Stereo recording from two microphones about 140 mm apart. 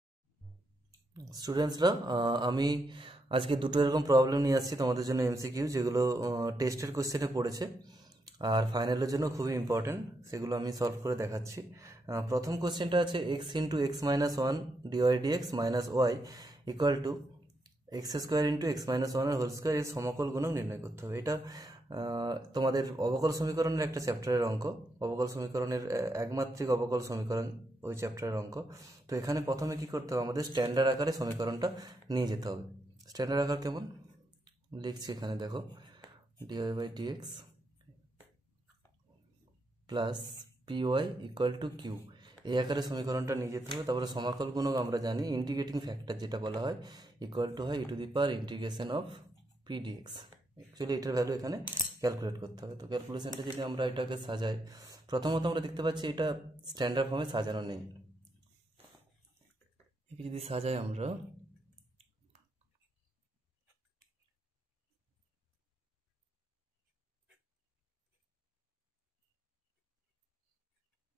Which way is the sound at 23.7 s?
25° right (ahead or behind).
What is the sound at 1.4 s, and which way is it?
Speech, 30° right (ahead or behind).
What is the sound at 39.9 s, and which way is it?
Speech, 30° right (ahead or behind).